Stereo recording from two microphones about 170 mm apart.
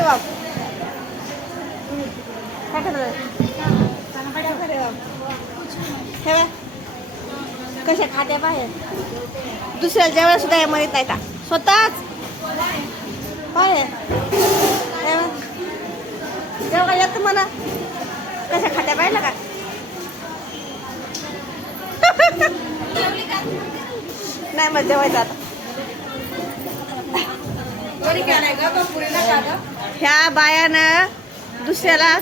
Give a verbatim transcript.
ठेवा कशा खात्या बाहेर दुसऱ्याला जेवायला सुद्धा यामध्ये येत नाही स्वतःच बाहेर जेव्हा येत म्हणा कशा खात्या पाहिलं का नाही मग जेवायचं आता ह्या बायानं दुसऱ्याला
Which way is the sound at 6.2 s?
35° left (ahead or behind).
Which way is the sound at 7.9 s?
30° left (ahead or behind).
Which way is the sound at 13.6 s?
25° left (ahead or behind).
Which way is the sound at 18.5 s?
15° left (ahead or behind).